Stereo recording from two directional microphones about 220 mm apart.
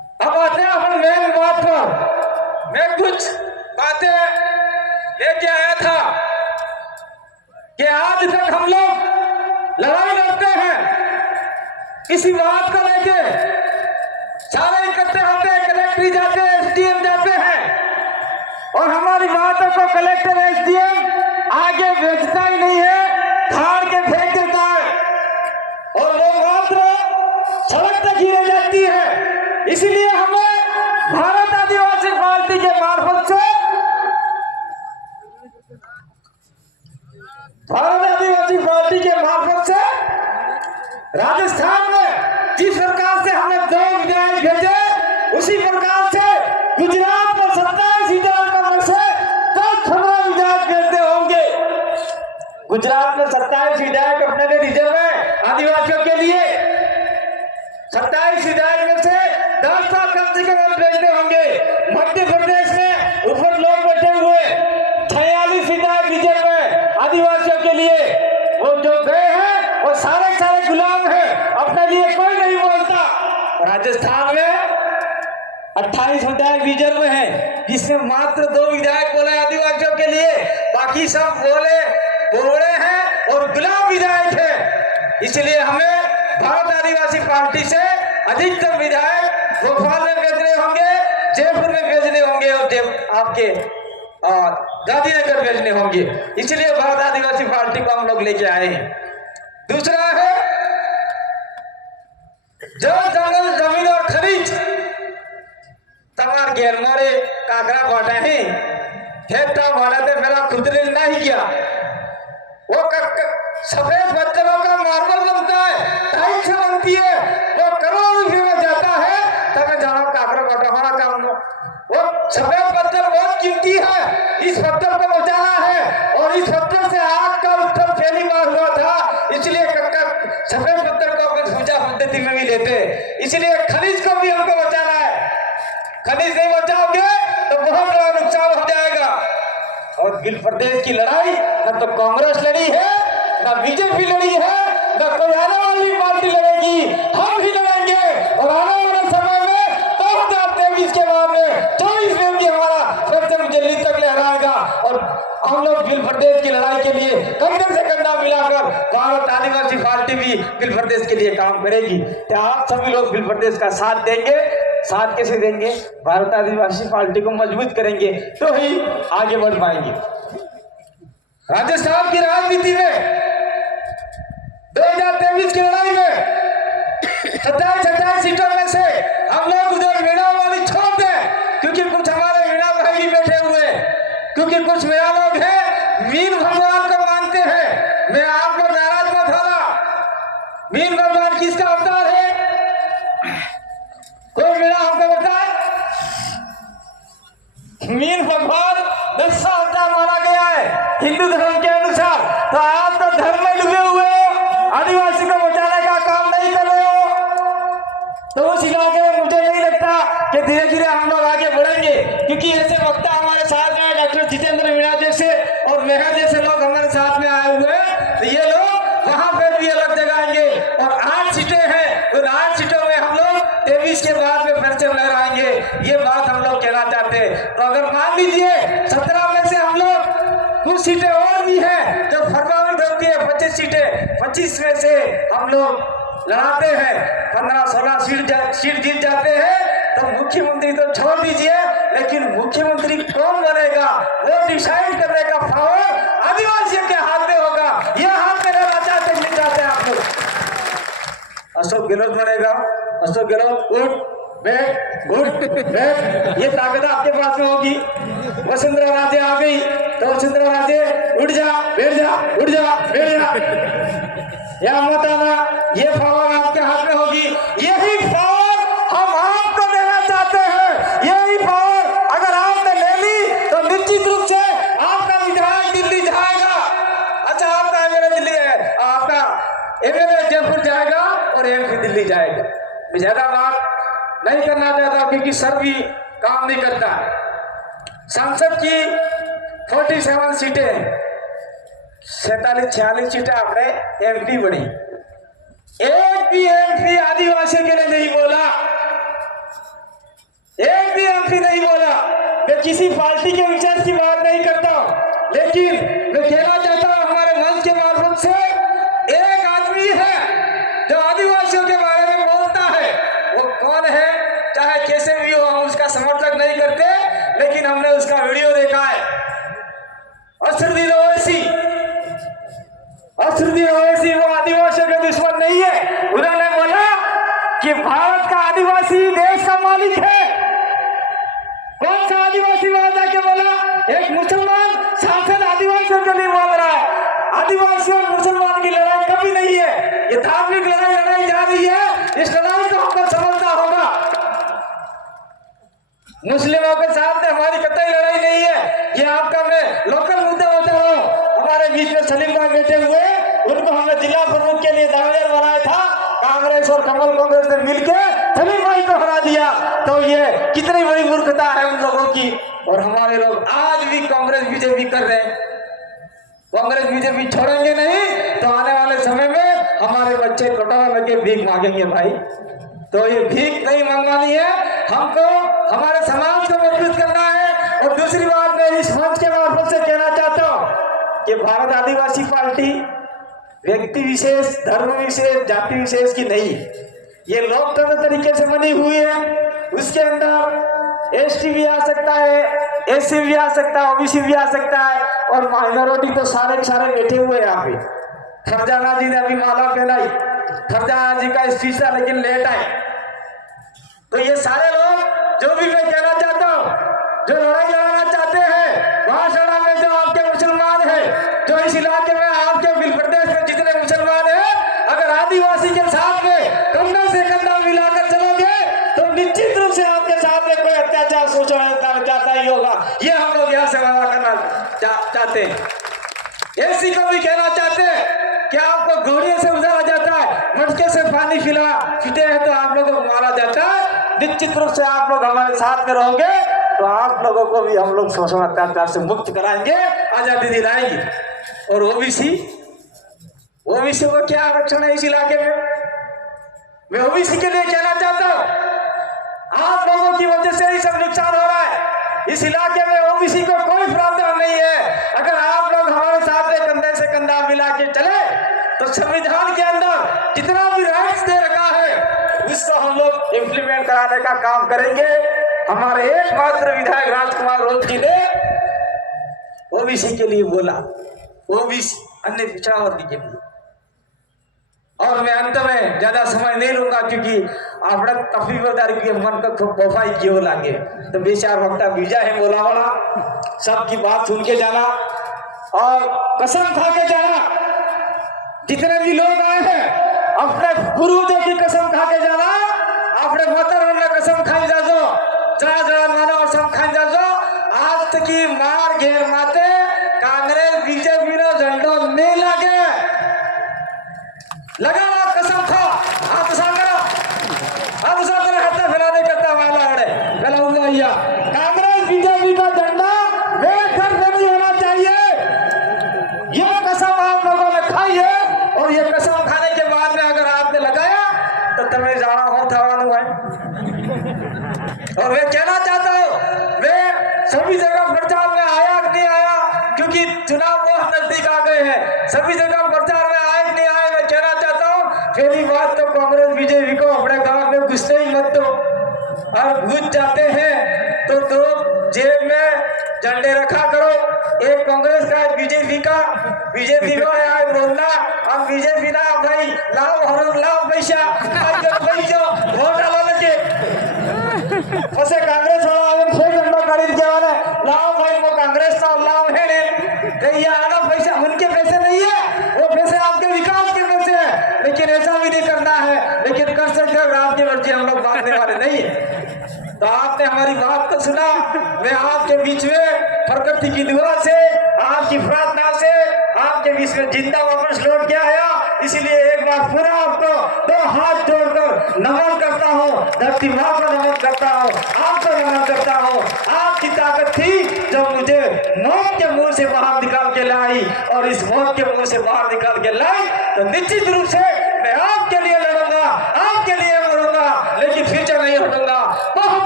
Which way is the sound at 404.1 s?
50° left (ahead or behind).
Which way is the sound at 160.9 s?
45° left (ahead or behind).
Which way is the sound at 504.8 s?
45° left (ahead or behind).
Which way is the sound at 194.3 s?
50° left (ahead or behind).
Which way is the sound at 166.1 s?
15° left (ahead or behind).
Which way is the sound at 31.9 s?
5° right (ahead or behind).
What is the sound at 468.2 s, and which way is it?
Music, 40° left (ahead or behind).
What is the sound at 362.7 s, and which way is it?
A man's voice, 45° left (ahead or behind).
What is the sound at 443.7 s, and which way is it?
A man's voice, 50° left (ahead or behind).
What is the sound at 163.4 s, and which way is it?
A man's voice, 15° left (ahead or behind).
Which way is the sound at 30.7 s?
10° left (ahead or behind).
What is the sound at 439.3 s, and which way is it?
A man's voice, 35° left (ahead or behind).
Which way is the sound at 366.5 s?
45° left (ahead or behind).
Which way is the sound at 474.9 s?
45° left (ahead or behind).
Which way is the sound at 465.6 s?
10° right (ahead or behind).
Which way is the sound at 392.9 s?
Centre (ahead or behind).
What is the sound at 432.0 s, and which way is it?
A man's voice, 45° left (ahead or behind).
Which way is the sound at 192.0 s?
45° left (ahead or behind).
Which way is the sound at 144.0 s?
25° left (ahead or behind).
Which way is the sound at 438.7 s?
15° left (ahead or behind).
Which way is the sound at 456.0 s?
40° left (ahead or behind).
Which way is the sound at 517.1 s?
Centre (ahead or behind).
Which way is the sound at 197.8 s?
35° left (ahead or behind).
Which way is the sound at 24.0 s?
15° left (ahead or behind).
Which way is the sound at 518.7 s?
45° left (ahead or behind).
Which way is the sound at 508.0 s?
50° left (ahead or behind).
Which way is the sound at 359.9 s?
Centre (ahead or behind).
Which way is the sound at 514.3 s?
30° left (ahead or behind).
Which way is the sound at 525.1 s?
45° left (ahead or behind).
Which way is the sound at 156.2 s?
25° left (ahead or behind).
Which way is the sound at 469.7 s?
45° left (ahead or behind).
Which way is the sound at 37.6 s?
30° right (ahead or behind).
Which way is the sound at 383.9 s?
40° left (ahead or behind).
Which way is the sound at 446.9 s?
40° left (ahead or behind).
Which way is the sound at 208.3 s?
25° right (ahead or behind).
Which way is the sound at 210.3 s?
10° left (ahead or behind).